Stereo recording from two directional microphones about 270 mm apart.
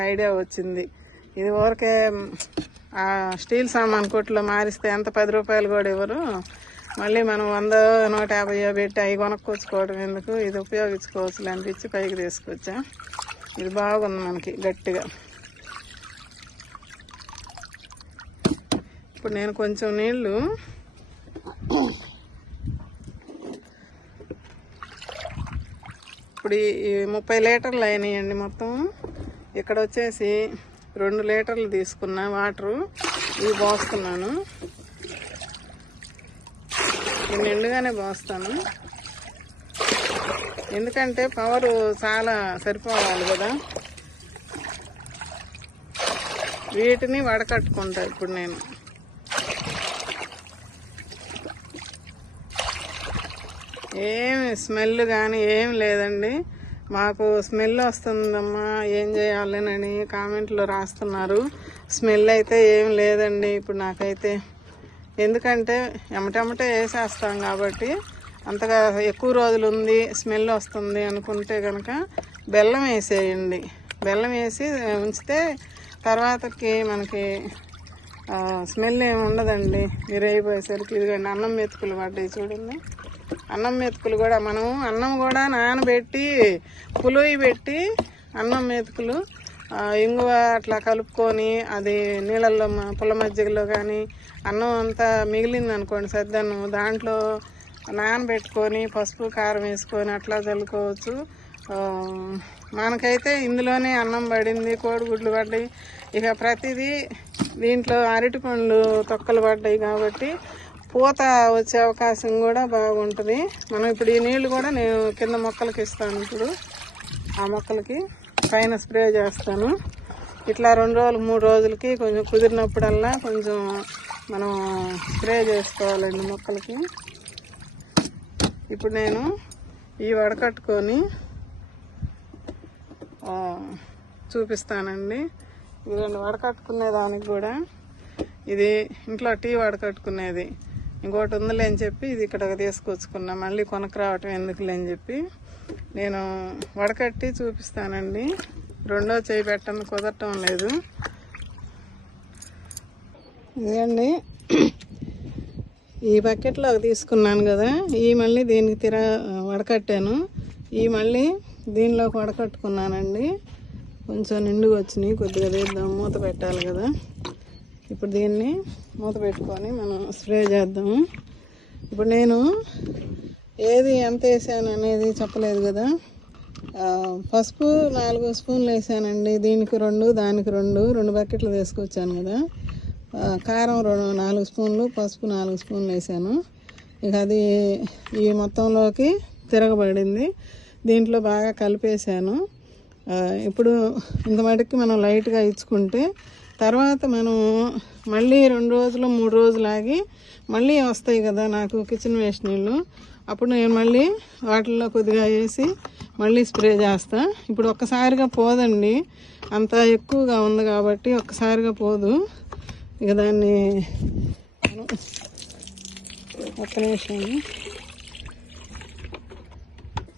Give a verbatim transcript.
Idea వచ్చింది. ఇది ఊరికే స్టీల్ సామాన్ కొట్లో మారిస్తే ఎంత పది రూపాయలు కూడా ఇవ్వరు, మళ్ళీ మనం వంద నూట యాభైయో పెట్టి అవి కొనుక్కొచ్చుకోవడం ఎందుకు, ఇది ఉపయోగించుకోవచ్చు అనిపించి పైకి తీసుకొచ్చా. ఇది బాగుంది మనకి గట్టిగా. ఇప్పుడు నేను కొంచెం నీళ్ళు ఇప్పుడు ఈ ముప్పై లీటర్లు అయినాయండి మొత్తం. ఇక్కడ వచ్చేసి రెండు లీటర్లు తీసుకున్నా వాటరు, ఇవి పోస్తున్నాను. నేను నిండుగానే పోస్తాను, ఎందుకంటే పవరు చాలా సరిపోవాలి కదా. వీటిని వడకట్టుకుంటా ఇప్పుడు నేను. ఏమి స్మెల్ కానీ ఏం లేదండి. మాకు స్మెల్ వస్తుందమ్మా ఏం చేయాలని కామెంట్లో రాస్తున్నారు. స్మెల్ అయితే ఏం లేదండి ఇప్పుడు నాకైతే, ఎందుకంటే ఎమటెమటే వేసేస్తాం కాబట్టి. అంతగా ఎక్కువ రోజులు ఉంది స్మెల్ వస్తుంది అనుకుంటే కనుక బెల్లం వేసేయండి. బెల్లం వేసి ఉంచితే తర్వాతకి మనకి స్మెల్ ఏమి ఉండదండి. మీరు అయిపోయేసరికి ఇదిగండి అన్నం మెతుకులు పడ్డాయి చూడండి. అన్నం మెతుకులు కూడా మనం అన్నం కూడా నానబెట్టి పులుయి పెట్టి అన్నం మెతుకులు ఇంగువ అట్లా కలుపుకొని అది నీళ్ళల్లో పుల్ల మజ్జిగలో కానీ అన్నం అంతా మిగిలింది అనుకోండి సద్దన్నం, దాంట్లో నానబెట్టుకొని పసుపు కారం వేసుకొని అట్లా చల్లుకోవచ్చు. మనకైతే ఇందులోనే అన్నం పడింది, కోడిగుడ్లు పడ్డాయి, ఇక ప్రతిదీ దీంట్లో అరటి పండ్లు తొక్కలు పడ్డాయి కాబట్టి పూత వచ్చే అవకాశం కూడా బాగుంటుంది. మనం ఇప్పుడు ఈ నీళ్లు కూడా నేను కింద మొక్కలకి ఇస్తాను. ఇప్పుడు ఆ మొక్కలకి పైన స్ప్రే చేస్తాను. ఇట్లా రెండు రోజులు మూడు రోజులకి కొంచెం కుదిరినప్పుడల్లా కొంచెం మనం స్ప్రే చేసుకోవాలండి మొక్కలకి. ఇప్పుడు నేను ఈ వడకట్టుకొని చూపిస్తానండి. ఇదిగోండి వడకట్టుకునే దానికి కూడా ఇది ఇంట్లో టీ వడకట్టుకునేది ఇంకోటి ఉందిలే అని చెప్పి ఇది ఇక్కడ తీసుకొచ్చుకున్నా, మళ్ళీ కొనకు రావటం ఎందుకులే అని చెప్పి నేను వడకట్టి చూపిస్తానండి. రెండో చేయి పెట్టడం కుదరటం లేదు. ఇదండి ఈ బకెట్లో తీసుకున్నాను కదా, ఈ మళ్ళీ దీనికి తిర వడకట్టాను, ఈ మళ్ళీ దీనిలోకి వడకట్టుకున్నానండి. కొంచెం నిండుగా వచ్చినాయి, కొద్దిగా వేద్దాం, మూత పెట్టాలి కదా. ఇప్పుడు దీన్ని మూత పెట్టుకొని మనం స్ప్రే చేద్దాము. ఇప్పుడు నేను ఏది ఎంత వేసాను అనేది చెప్పలేదు కదా. పసుపు నాలుగు స్పూన్లు వేసానండి, దీనికి రెండు దానికి రెండు రెండు బకెట్లు తీసుకొచ్చాను కదా. కారం రెండు నాలుగు స్పూన్లు, పసుపు నాలుగు స్పూన్లు వేసాను. ఇక అది ఈ మొత్తంలోకి తిరగబడింది, దీంట్లో బాగా కలిపేసాను. ఇప్పుడు ఇంత మటుకి మనం లైట్గా ఇచ్చుకుంటే తర్వాత మనం మళ్ళీ రెండు రోజులు మూడు రోజులు ఆగి మళ్ళీ వస్తాయి కదా నాకు కిచెన్ వేస్ట్ నీళ్ళు, అప్పుడు నేను మళ్ళీ వాటిల్లో కొద్దిగా వేసి మళ్ళీ స్ప్రే చేస్తా. ఇప్పుడు ఒక్కసారిగా పోదండి, అంత ఎక్కువగా ఉంది కాబట్టి ఒక్కసారిగా పోదు. ఇక దాన్ని ఒక్క నిమిషం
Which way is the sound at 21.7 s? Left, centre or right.
Centre.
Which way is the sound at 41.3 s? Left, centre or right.
Centre.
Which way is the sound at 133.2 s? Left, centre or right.
Centre.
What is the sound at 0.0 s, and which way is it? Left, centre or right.
A man's voice, centre.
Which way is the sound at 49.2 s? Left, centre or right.
Centre.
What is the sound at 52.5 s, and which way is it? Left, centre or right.
Speech, centre.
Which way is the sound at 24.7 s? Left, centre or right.
Centre.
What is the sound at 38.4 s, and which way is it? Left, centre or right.
Speech, centre.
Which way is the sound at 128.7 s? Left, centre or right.
Centre.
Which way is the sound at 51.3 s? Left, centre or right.
Right.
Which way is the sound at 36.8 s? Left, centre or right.
Centre.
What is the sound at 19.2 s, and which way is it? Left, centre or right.
A man's voice, centre.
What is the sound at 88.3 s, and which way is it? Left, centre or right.
Speech, centre.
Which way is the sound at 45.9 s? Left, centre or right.
Centre.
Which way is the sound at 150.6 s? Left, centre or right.
Centre.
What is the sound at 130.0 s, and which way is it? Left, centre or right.
Speech, centre.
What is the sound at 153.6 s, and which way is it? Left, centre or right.
Speech, centre.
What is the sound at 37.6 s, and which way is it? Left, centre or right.
Speech, centre.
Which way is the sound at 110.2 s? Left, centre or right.
Centre.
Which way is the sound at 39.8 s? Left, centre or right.
Centre.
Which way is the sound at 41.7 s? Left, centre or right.
Centre.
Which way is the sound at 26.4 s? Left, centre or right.
Centre.